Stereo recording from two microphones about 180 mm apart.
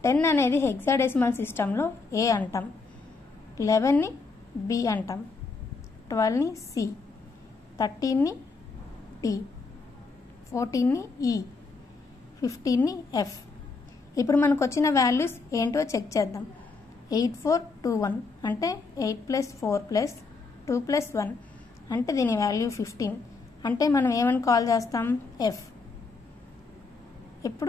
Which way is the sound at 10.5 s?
15° left (ahead or behind).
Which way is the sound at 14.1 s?
15° left (ahead or behind).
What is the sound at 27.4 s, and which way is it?
A woman's voice, 20° left (ahead or behind).